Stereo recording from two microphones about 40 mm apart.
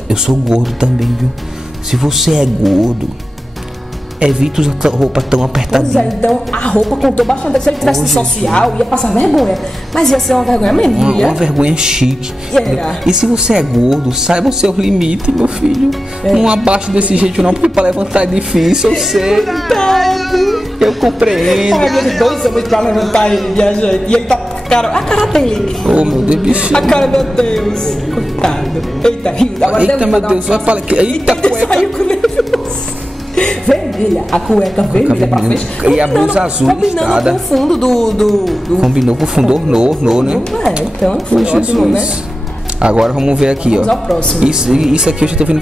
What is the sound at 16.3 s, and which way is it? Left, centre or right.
Music, right.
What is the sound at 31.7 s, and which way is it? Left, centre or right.
Chuckle, centre.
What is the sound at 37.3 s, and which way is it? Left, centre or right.
A woman's voice, centre.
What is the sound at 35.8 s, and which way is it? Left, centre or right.
Speech, right.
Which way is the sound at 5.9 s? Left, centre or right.
Centre.